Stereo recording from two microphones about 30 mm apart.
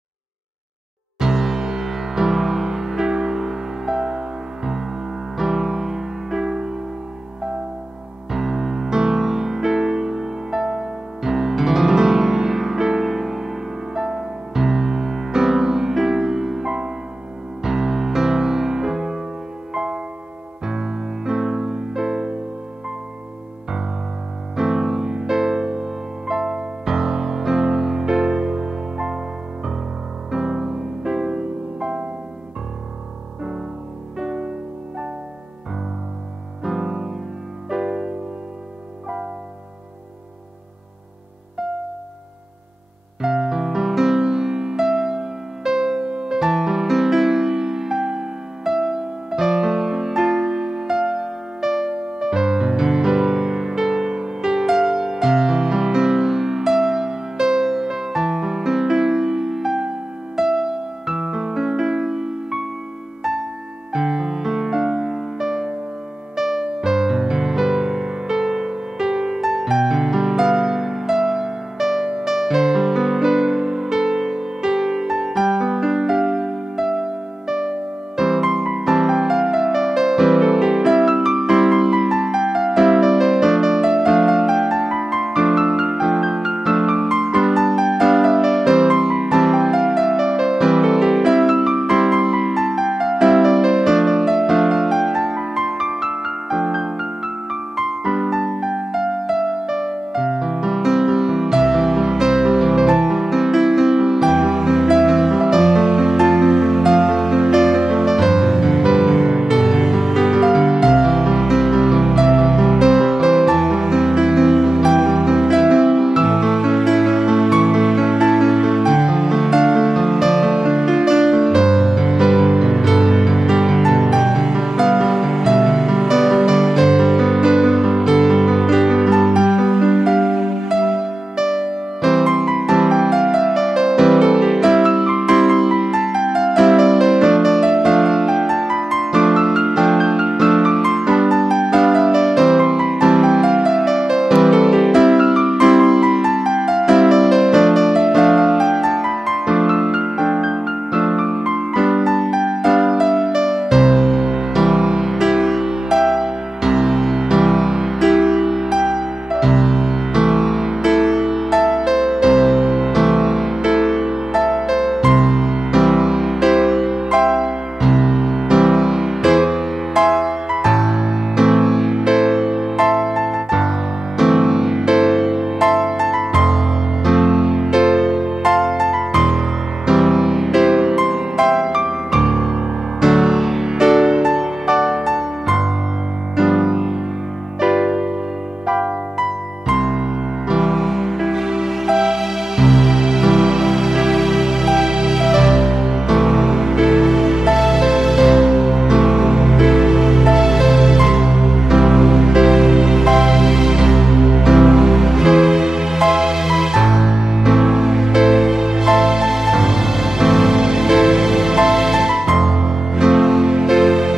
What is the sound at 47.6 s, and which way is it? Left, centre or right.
Music, right.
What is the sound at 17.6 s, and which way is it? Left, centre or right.
Music, centre.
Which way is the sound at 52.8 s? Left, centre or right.
Centre.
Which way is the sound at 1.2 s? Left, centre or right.
Centre.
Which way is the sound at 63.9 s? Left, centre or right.
Centre.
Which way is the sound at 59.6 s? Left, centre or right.
Centre.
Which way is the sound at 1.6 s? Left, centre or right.
Right.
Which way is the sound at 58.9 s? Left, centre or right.
Centre.